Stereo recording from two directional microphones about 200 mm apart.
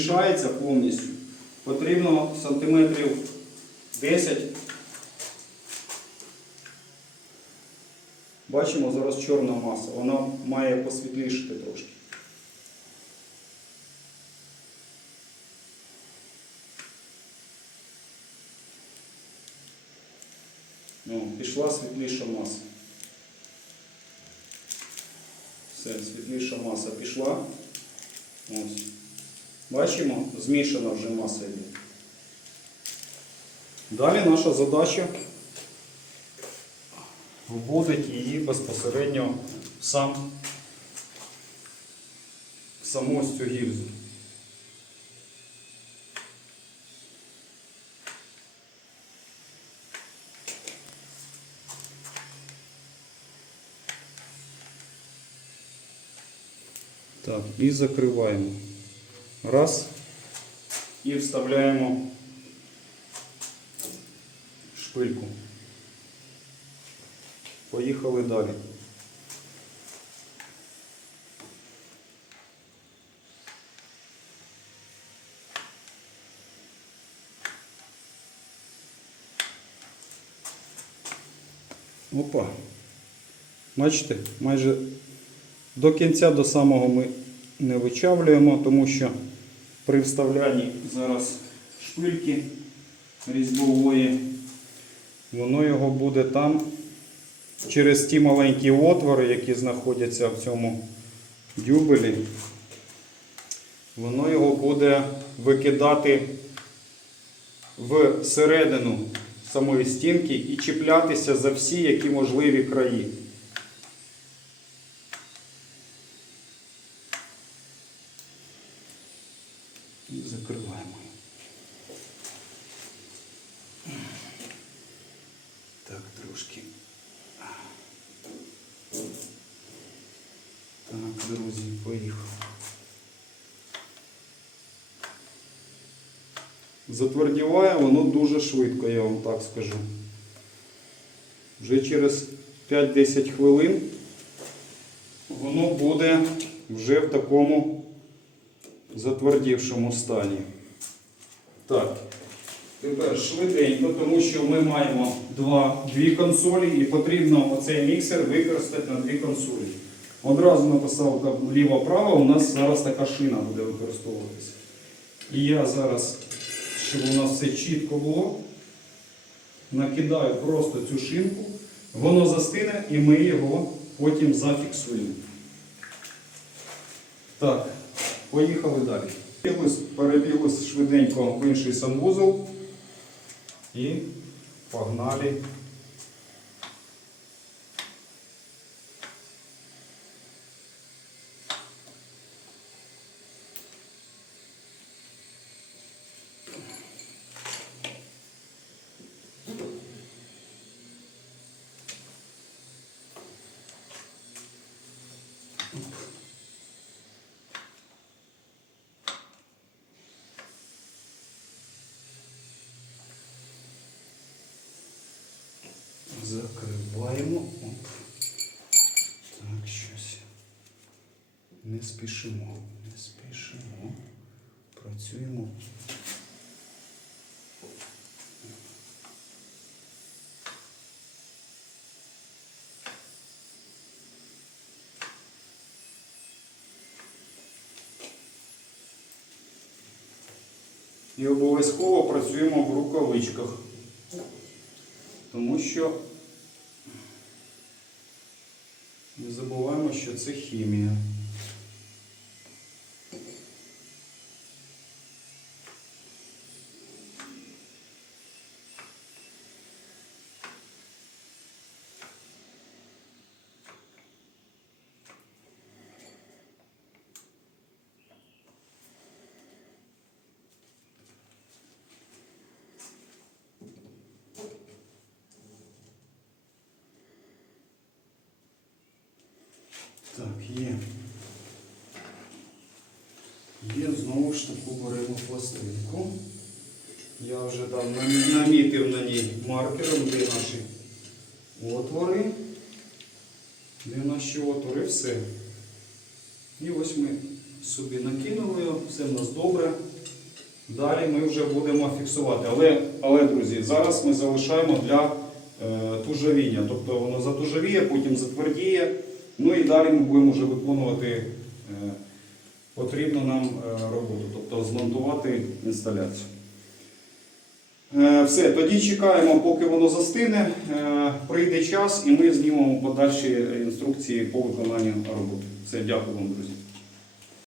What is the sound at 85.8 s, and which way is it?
A man's voice, 40° right (ahead or behind).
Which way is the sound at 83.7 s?
40° right (ahead or behind).